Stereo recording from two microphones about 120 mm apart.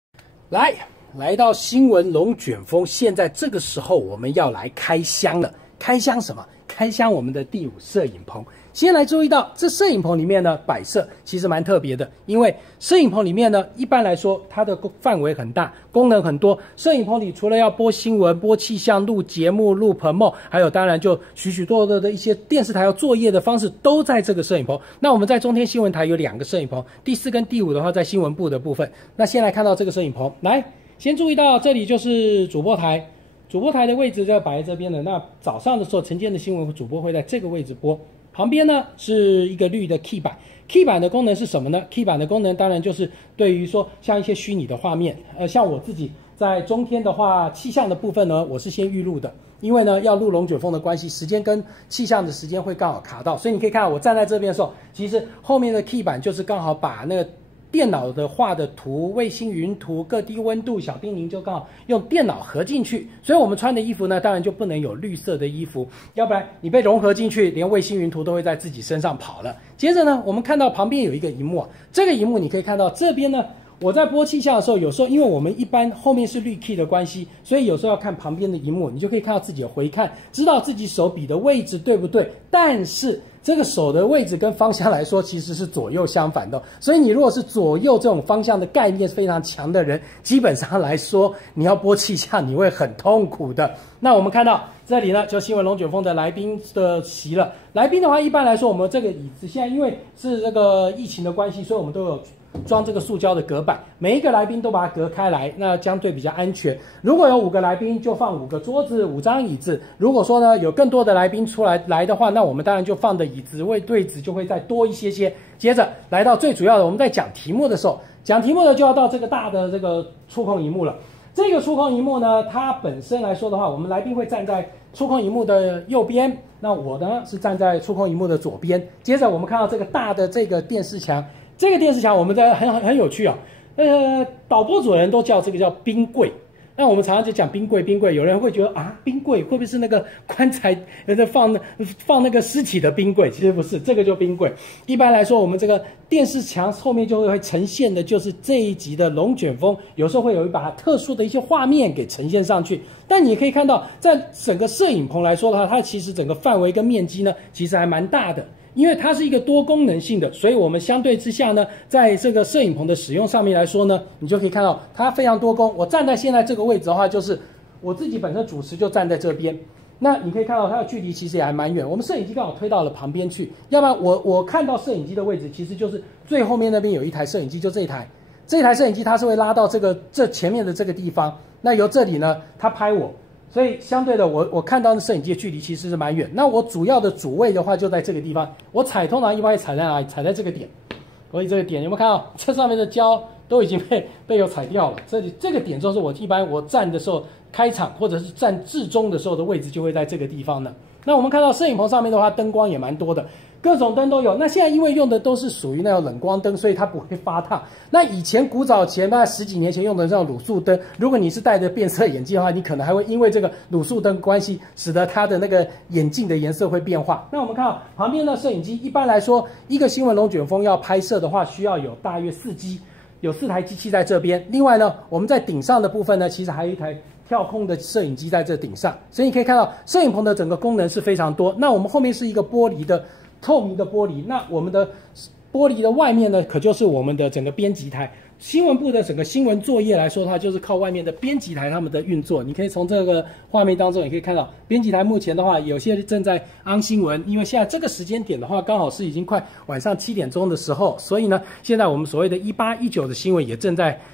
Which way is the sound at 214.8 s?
20° left (ahead or behind).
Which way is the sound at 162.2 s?
90° left.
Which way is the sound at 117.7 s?
30° left (ahead or behind).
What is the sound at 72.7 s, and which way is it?
Speech, 65° left (ahead or behind).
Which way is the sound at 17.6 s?
10° right (ahead or behind).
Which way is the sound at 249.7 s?
20° left (ahead or behind).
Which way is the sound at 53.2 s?
15° left (ahead or behind).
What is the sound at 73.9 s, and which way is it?
Speech, 50° left (ahead or behind).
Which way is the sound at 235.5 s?
40° left (ahead or behind).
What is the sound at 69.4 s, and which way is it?
Speech, 5° left (ahead or behind).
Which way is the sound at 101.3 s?
35° left (ahead or behind).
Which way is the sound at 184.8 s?
20° left (ahead or behind).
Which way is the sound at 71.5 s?
5° left (ahead or behind).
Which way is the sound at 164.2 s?
40° left (ahead or behind).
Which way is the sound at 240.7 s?
90° left.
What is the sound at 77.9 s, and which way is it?
Speech, 40° left (ahead or behind).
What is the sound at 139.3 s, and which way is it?
Speech, 90° left.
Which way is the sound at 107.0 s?
25° left (ahead or behind).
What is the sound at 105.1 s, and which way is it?
Speech, 55° left (ahead or behind).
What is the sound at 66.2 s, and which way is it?
Speech, centre (ahead or behind).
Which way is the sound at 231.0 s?
15° left (ahead or behind).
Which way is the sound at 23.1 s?
20° right (ahead or behind).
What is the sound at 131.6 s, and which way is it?
Speech, 60° left (ahead or behind).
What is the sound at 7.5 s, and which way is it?
Speech, 5° left (ahead or behind).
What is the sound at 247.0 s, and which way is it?
Speech, 85° left.